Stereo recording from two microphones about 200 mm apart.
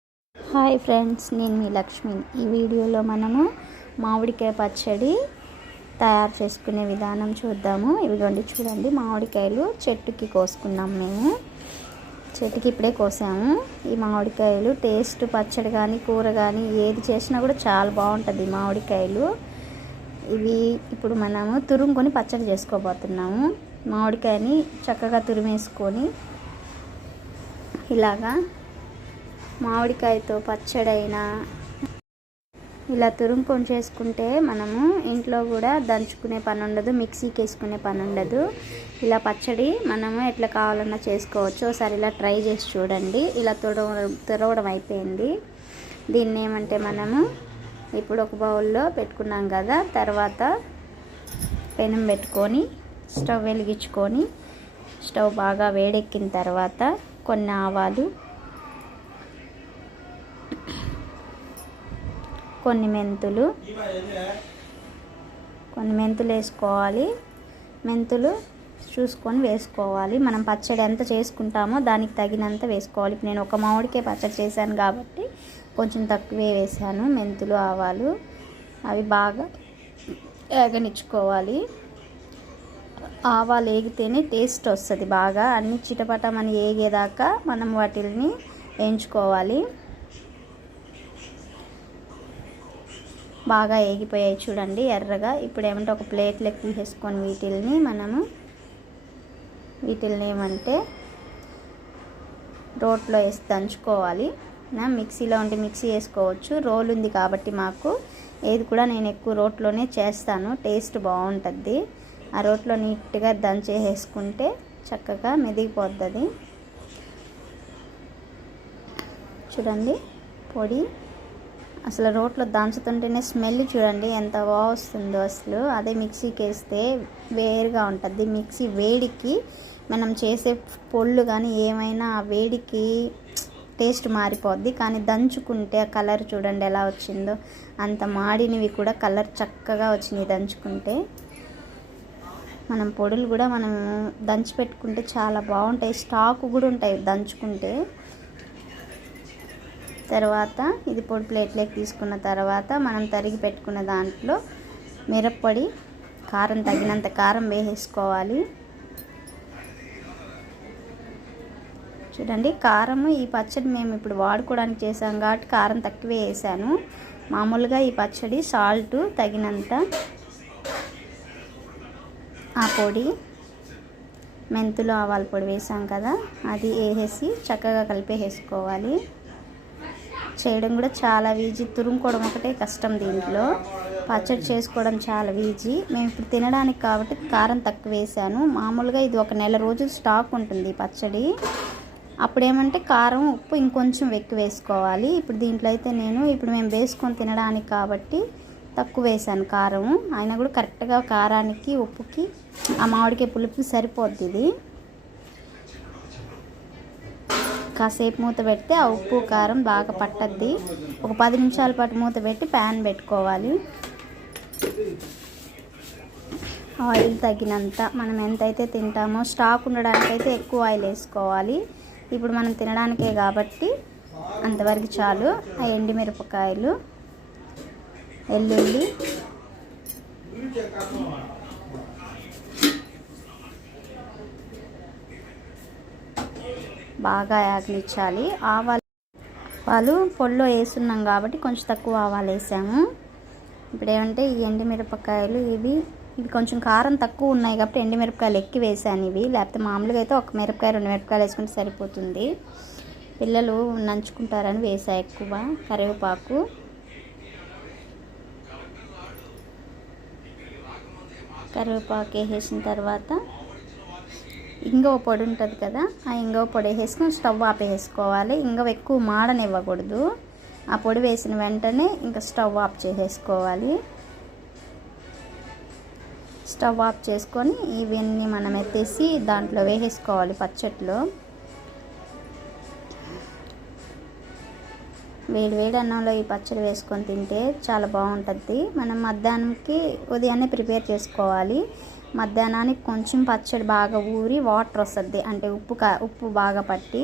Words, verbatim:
Hi friends, నేను మీ లక్ష్మి. ఈ వీడియోలో మనము మామిడికాయ పచ్చడి తయారు చేసుకునే విధానం చూద్దాము. ఇవిగోండి చూడండి, మామిడికాయలు చెట్టుకి కోసుకున్నాం. మేము చెట్టుకి ఇప్పుడే కోసాము. ఈ మామిడికాయలు టేస్ట్ పచ్చడి కానీ కూర కానీ ఏది చేసినా కూడా చాలా బాగుంటుంది. మామిడికాయలు ఇవి ఇప్పుడు మనము తురుముకొని పచ్చడి చేసుకోబోతున్నాము. మామిడికాయని చక్కగా తురిమేసుకొని ఇలాగా మామిడికాయతో పచ్చడైనా ఇలా తురుముకొని చేసుకుంటే మనము ఇంట్లో కూడా దంచుకునే పని ఉండదు, మిక్సీకి వేసుకునే పని ఉండదు. ఇలా పచ్చడి మనము ఎట్లా కావాలన్నా చేసుకోవచ్చు. ఒకసారి ఇలా ట్రై చేసి చూడండి. ఇలా తురవడం తురవడం అయిపోయింది. దీన్ని ఏమంటే మనము ఇప్పుడు ఒక బౌల్లో పెట్టుకున్నాం కదా, తర్వాత పెనం పెట్టుకొని స్టవ్ వెలిగించుకొని స్టవ్ బాగా వేడెక్కిన తర్వాత కొన్ని ఆవాలు, కొన్ని మెంతులు కొన్ని మెంతులు వేసుకోవాలి. మెంతులు చూసుకొని వేసుకోవాలి. మనం పచ్చడి ఎంత చేసుకుంటామో దానికి తగినంత వేసుకోవాలి. ఇప్పుడు నేను ఒక మామిడికాయ పచ్చడి చేశాను కాబట్టి కొంచెం తక్కువే వేసాను మెంతులు, ఆవాలు. అవి బాగా వేగనిచ్చుకోవాలి. ఆవాలు వేగితేనే టేస్ట్ వస్తుంది. బాగా అన్ని చిటపటమని వేగేదాకా మనం వాటిని వేయించుకోవాలి. బాగా వేగిపోయాయి చూడండి ఎర్రగా. ఇప్పుడు ఏమంటే ఒక ప్లేట్లోకి తీసేసుకొని వీటిల్ని మనము వీటిల్ని ఏమంటే రోట్లో వేసి దంచుకోవాలి. నా మిక్సీలో ఉంటే మిక్సీ వేసుకోవచ్చు. రోల్ ఉంది కాబట్టి మాకు ఏది కూడా నేను ఎక్కువ రోట్లోనే చేస్తాను. టేస్ట్ బాగుంటుంది. ఆ రోట్లో నీట్గా దంచేసుకుంటే చక్కగా మెదిగిపోతుంది. చూడండి పొడి అసలు రోట్లో దంచుతుంటేనే స్మెల్ చూడండి ఎంత బాగా వస్తుందో అసలు. అదే మిక్సీకి వేస్తే వేరుగా ఉంటుంది. మిక్సీ వేడికి మనం చేసే పొళ్ళు కానీ ఏమైనా ఆ వేడికి టేస్ట్ మారిపోద్ది. కానీ దంచుకుంటే ఆ కలర్ చూడండి ఎలా వచ్చిందో. అంత మాడినవి కూడా కలర్ చక్కగా వచ్చినాయి దంచుకుంటే. మనం పొడులు కూడా మనం దంచి పెట్టుకుంటే చాలా బాగుంటాయి. స్టాక్ కూడా ఉంటాయి దంచుకుంటే. తర్వాత ఇది పొడి ప్లేట్లోకి తీసుకున్న తర్వాత మనం తరిగి పెట్టుకున్న దాంట్లో మిరప్పొడి, కారం తగినంత కారం వేసేసుకోవాలి. చూడండి కారం ఈ పచ్చడి మేము ఇప్పుడు వాడుకోవడానికి చేసాం కాబట్టి కారం తక్కువే వేసాను. మామూలుగా ఈ పచ్చడి సాల్ట్ తగినంత, ఆ పొడి మెంతులు ఆవాల పొడి వేసాం కదా అది వేసేసి చక్కగా కలిపేసుకోవాలి. చేయడం కూడా చాలా ఈజీ. తురుముకోవడం ఒకటే కష్టం. దీంట్లో పచ్చడి చేసుకోవడం చాలా ఈజీ. మేము ఇప్పుడు తినడానికి కాబట్టి కారం తక్కువ వేసాను. మామూలుగా ఇది ఒక నెల రోజులు స్టాక్ ఉంటుంది పచ్చడి. అప్పుడేమంటే కారం ఉప్పు ఇంకొంచెం ఎక్కువ వేసుకోవాలి. ఇప్పుడు దీంట్లో అయితే నేను ఇప్పుడు మేము వేసుకొని తినడానికి కాబట్టి తక్కువ వేసాను కారం. అయినా కూడా కరెక్ట్గా కారానికి ఉప్పుకి ఆ మామిడికాయ పులుపు సరిపోద్ది. ఇది కాసేపు మూత పెడితే ఆ ఉప్పు కారం బాగా పట్టద్ది. ఒక పది నిమిషాల పాటు మూత పెట్టి ప్యాన్ పెట్టుకోవాలి. ఆయిల్ తగినంత, మనం ఎంతైతే తింటామో స్టాక్ ఉండడానికైతే ఎక్కువ ఆయిల్ వేసుకోవాలి. ఇప్పుడు మనం తినడానికే కాబట్టి అంతవరకు చాలు. ఆ ఎండుమిరపకాయలు, వెల్లుల్లి, బాగా యాగనిచ్చాలి. ఆవాలు వాళ్ళు పొడిలో వేస్తున్నాం కాబట్టి కొంచెం తక్కువ ఆవాలు వేసాము. ఇప్పుడు ఏమంటే ఈ ఎండుమిరపకాయలు ఇవి ఇవి కొంచెం కారం తక్కువ ఉన్నాయి కాబట్టి ఎండుమిరపకాయలు ఎక్కువ వేసాను ఇవి. లేకపోతే మామూలుగా అయితే ఒక మిరపకాయ రెండు మిరపకాయలు వేసుకుంటే సరిపోతుంది. పిల్లలు నంచుకుంటారని వేసా ఎక్కువ. కరివేపాకు, కరివేపాకు వేసేసిన తర్వాత ఇంగువ పొడి ఉంటుంది కదా, ఆ ఇంగువ పొడి వేసుకొని స్టవ్ ఆపేసుకోవాలి. ఇంగువ ఎక్కువ మాడనివ్వకూడదు. ఆ పొడి వేసిన వెంటనే ఇంకా స్టవ్ ఆఫ్ చేసేసుకోవాలి. స్టవ్ ఆఫ్ చేసుకొని ఇవన్నీ మనం ఎత్తేసి దాంట్లో వేసేసుకోవాలి. పచ్చట్లో వేడి వేడి అన్నంలో ఈ పచ్చడి వేసుకొని తింటే చాలా బాగుంటుంది. మనం మధ్యాహ్నంకి ఉదయాన్నే ప్రిపేర్ చేసుకోవాలి. మధ్యాహ్నానికి కొంచెం పచ్చడి బాగా ఊరి వాటర్ వస్తుంది, అంటే ఉప్పు కా ఉప్పు బాగా పట్టి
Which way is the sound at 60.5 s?
10° right (ahead or behind).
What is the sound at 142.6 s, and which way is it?
A woman's voice, 15° right (ahead or behind).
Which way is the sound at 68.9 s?
10° right (ahead or behind).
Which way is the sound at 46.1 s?
15° right (ahead or behind).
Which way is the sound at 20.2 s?
15° right (ahead or behind).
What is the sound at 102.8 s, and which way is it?
A woman's voice, 15° right (ahead or behind).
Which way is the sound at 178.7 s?
15° right (ahead or behind).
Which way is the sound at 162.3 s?
15° right (ahead or behind).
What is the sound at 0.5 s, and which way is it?
A woman's voice, 20° right (ahead or behind).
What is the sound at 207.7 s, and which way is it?
A woman's voice, 20° right (ahead or behind).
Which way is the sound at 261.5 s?
20° right (ahead or behind).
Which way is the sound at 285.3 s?
20° right (ahead or behind).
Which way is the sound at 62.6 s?
10° right (ahead or behind).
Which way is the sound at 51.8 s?
15° right (ahead or behind).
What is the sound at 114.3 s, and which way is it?
A woman's voice, 15° right (ahead or behind).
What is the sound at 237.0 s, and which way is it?
A woman's voice, 15° right (ahead or behind).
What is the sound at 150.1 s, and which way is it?
A woman's voice, 15° right (ahead or behind).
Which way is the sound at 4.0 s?
5° right (ahead or behind).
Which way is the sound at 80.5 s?
20° right (ahead or behind).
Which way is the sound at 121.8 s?
15° right (ahead or behind).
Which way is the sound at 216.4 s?
10° right (ahead or behind).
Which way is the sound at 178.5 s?
5° right (ahead or behind).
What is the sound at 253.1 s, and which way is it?
A woman's voice, 25° right (ahead or behind).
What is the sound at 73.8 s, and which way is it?
A woman's voice, 15° right (ahead or behind).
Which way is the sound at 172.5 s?
10° right (ahead or behind).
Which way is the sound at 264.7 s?
15° right (ahead or behind).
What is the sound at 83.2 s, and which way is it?
A woman's voice, 20° right (ahead or behind).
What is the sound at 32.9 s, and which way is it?
A woman's voice, 15° right (ahead or behind).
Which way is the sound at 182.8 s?
5° right (ahead or behind).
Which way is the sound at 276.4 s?
15° right (ahead or behind).